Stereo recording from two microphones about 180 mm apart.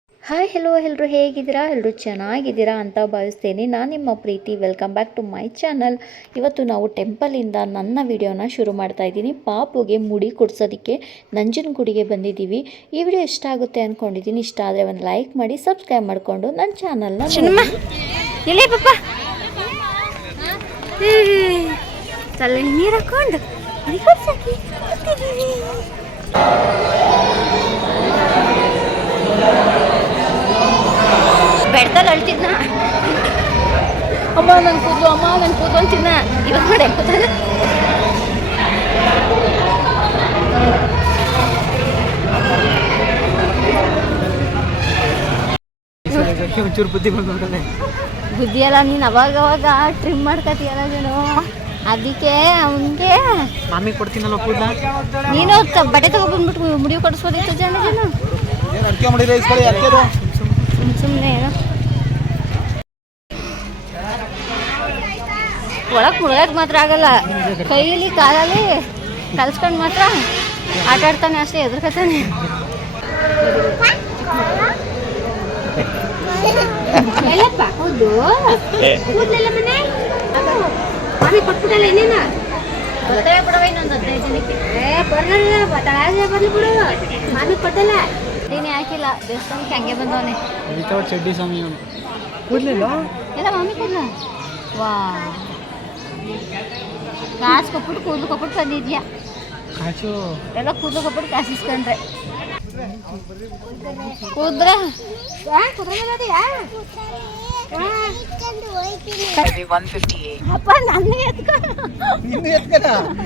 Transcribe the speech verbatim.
Hi hello ಎಲ್ಲರೂ ಹೇಗಿದ್ದೀರಾ? ಎಲ್ಲರೂ ಚೆನ್ನಾಗಿದ್ದೀರಾ ಅಂತ ಭಾವಿಸ್ತೇನೆ. ನಾನು ನಿಮ್ಮ ಪ್ರೀತಿ. Welcome back to my channel. ಇವತ್ತು ನಾವು ಟೆಂಪಲಿಂದ ನನ್ನ ವಿಡಿಯೋನ ಶುರು ಮಾಡ್ತಾ ಇದ್ದೀನಿ. ಪಾಪುಗೆ ಮುಡಿ ಕೊಡ್ಸೋದಕ್ಕೆ ನಂಜನಗೂಡಿಗೆ ಬಂದಿದ್ದೀವಿ. ಈ ವಿಡಿಯೋ ಇಷ್ಟ ಆಗುತ್ತೆ ಅಂದ್ಕೊಂಡಿದ್ದೀನಿ. ಇಷ್ಟ ಆದರೆ ಒಂದು ಲೈಕ್ ಮಾಡಿ, ಸಬ್ಸ್ಕ್ರೈಬ್ ಮಾಡಿಕೊಂಡು ನನ್ನ ಚಾನಲ್ನ ಇಲ್ಲೇ ಪಾಪ ತಲೆ ನೀರು ಹಾಕೊಂಡು ಬೆಡ್ದಲ್ಲಿ ಅಳ್ತಿದ್ನ. ಅಮ್ಮ ನನ್ನ ಕೂದಲು, ಅಮ್ಮ ನನ್ನ ಕೂದಲು ಅಂತಿದ್ನ. ಇವಾಗ ಮಾಡಿ ಕೂತಾನೆ. ಒಂಚೂರು ಬುದ್ಧಿ ಬಂದ್ಬಿಡ್ತಾನೆ. ಬುದ್ಧಿ ಅಲ್ಲ, ನೀನು ಅವಾಗ ಅವಾಗ ಟ್ರಿಮ್ ಮಾಡ್ಕೊತೀಯಲ್ಲ ನೀನು, ಅದಕ್ಕೆ ಅವನಿಗೆ ಮಾಮಿ ಕೊಡ್ತೀನಲ್ಲ ಕೂದಲ. ನೀನು ಬಟ್ಟೆ ತಗೊಬಂದ್ಬಿಟ್ಟು ಮುಡಿ ಕೊಡಿಸ್ಬೋದಿತ್ತು ಜನ ಜನ ಸುಮ್ಮನೆ ಏನೋ ಒಳಗೆ ಮುಳುಗಕ್ಕೆ ಮಾತ್ರ ಆಗಲ್ಲ, ಕೈಯಲ್ಲಿ ಕಾಲಲ್ಲಿ ಕಲ್ಸ್ಕೊಂಡು ಮಾತ್ರ ಆಟ ಆಡ್ತಾನೆ ಅಷ್ಟೇ, ಎದುರ್ಕತಾನೆ. ಎಲ್ಲಪ್ಪ ಹೌದು ಕೂದಲೆಲ್ಲ ಮನೆ ಮಾಮಿ ಕೊಟ್ಬಿಟ್ಟಲ್ಲ ಇನ್ನೇನ ಗೊತ್ತೇ ಬಿಡವ ಇನ್ನೊಂದು ಹದಿನೈದು ಜನಕ್ಕೆ. ಏ ಬರಲಿಲ್ಲ ತಳಾಗೆ ಬರಲಿ ಬಿಡು, ಮಾಮಿ ಕೊಟ್ಟಲ್ಲ. ನೀನು ಹಾಕಿಲ್ಲ ದೇವಸ್ಥಾನಕ್ಕೆ ಹಂಗೆ ಬಂದವನೆ. ಚಡ್ಡಿ ಸ್ವಾಮಿ ಕೂದಲಿಲ್ಲ ಎಲ್ಲ ಮಾಮಿ ಕೂದಲ. ವಾ ಕಾಸು ಕೊಟ್ಬಿಟ್ಟು ಕೂದಲು ಕೊಟ್ಬಿಟ್ಟು ತಂದಿದ್ಯಾ? ಕಾಸು ಎಲ್ಲ ಕೂದಲು ಕೊಟ್ಬಿಟ್ಟು ಕಾಸು ಇಸ್ಕೊಂಡ್ರೆ ಕೂದ್ರೆ ಅಪ್ಪ ನನ್ನ ಎತ್ಕೊ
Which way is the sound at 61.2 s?
15° right (ahead or behind).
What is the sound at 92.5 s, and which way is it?
Speech, 10° right (ahead or behind).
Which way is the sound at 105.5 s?
25° right (ahead or behind).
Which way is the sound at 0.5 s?
5° left (ahead or behind).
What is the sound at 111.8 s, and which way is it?
A child's voice, 25° right (ahead or behind).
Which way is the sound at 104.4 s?
20° left (ahead or behind).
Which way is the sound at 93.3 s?
5° left (ahead or behind).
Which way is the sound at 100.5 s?
10° left (ahead or behind).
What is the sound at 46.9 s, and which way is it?
Speech, 15° left (ahead or behind).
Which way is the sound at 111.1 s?
35° right (ahead or behind).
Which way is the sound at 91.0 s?
30° right (ahead or behind).